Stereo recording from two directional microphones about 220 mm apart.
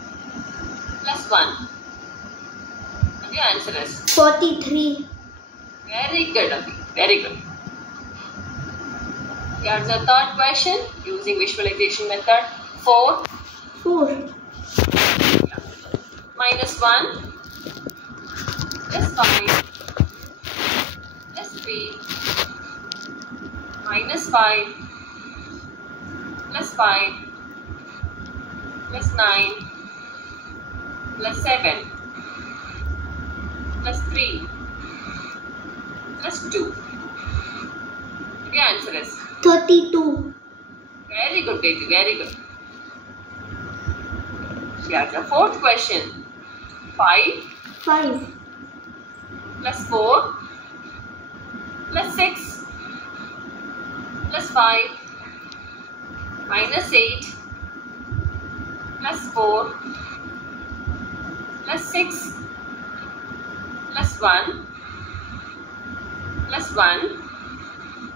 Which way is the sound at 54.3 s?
10° right (ahead or behind).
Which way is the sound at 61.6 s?
10° right (ahead or behind).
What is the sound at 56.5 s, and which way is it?
A woman's voice, 10° right (ahead or behind).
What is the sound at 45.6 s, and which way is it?
A woman's voice, 10° right (ahead or behind).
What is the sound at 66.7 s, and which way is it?
A woman's voice, 10° right (ahead or behind).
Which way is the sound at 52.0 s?
10° right (ahead or behind).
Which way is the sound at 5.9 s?
5° left (ahead or behind).